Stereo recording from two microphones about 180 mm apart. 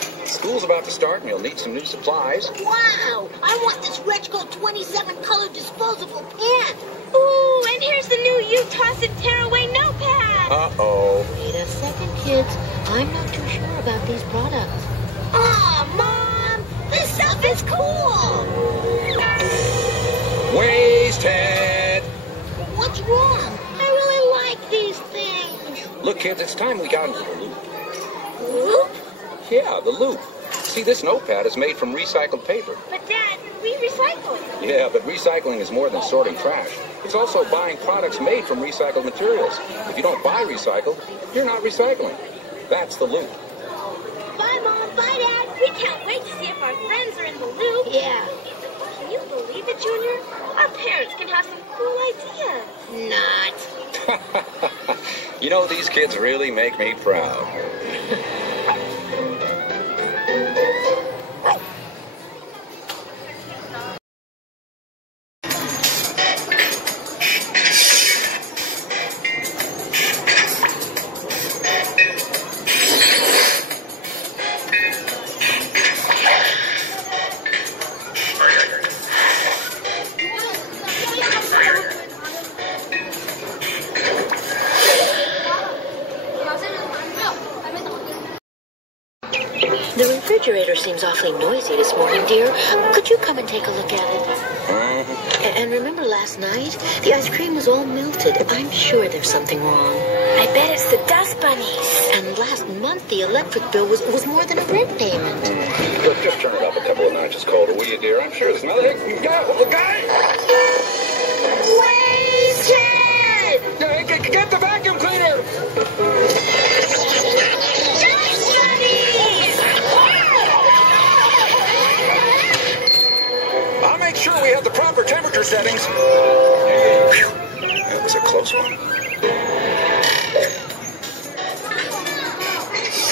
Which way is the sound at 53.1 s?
35° right (ahead or behind).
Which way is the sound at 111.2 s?
50° right (ahead or behind).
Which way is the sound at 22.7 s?
35° right (ahead or behind).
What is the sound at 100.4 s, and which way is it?
Speech, 40° right (ahead or behind).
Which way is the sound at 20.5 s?
35° right (ahead or behind).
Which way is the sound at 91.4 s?
40° right (ahead or behind).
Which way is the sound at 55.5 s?
35° right (ahead or behind).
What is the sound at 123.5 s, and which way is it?
Music, 50° right (ahead or behind).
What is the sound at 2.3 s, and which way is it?
A child's voice, 70° right (ahead or behind).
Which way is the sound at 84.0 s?
55° right (ahead or behind).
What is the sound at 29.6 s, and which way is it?
Speech, 30° right (ahead or behind).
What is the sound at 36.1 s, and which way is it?
Speech, 40° right (ahead or behind).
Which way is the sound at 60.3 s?
60° right (ahead or behind).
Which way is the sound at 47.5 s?
30° right (ahead or behind).